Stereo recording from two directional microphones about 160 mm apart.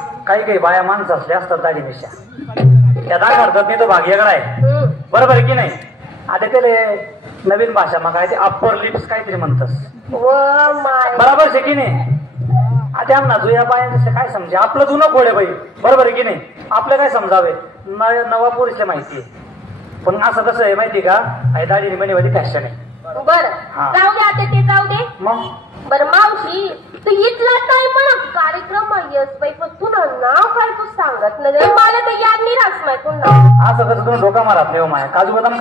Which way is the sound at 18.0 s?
20° right (ahead or behind).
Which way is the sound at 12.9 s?
20° right (ahead or behind).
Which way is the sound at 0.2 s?
15° right (ahead or behind).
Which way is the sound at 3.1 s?
20° right (ahead or behind).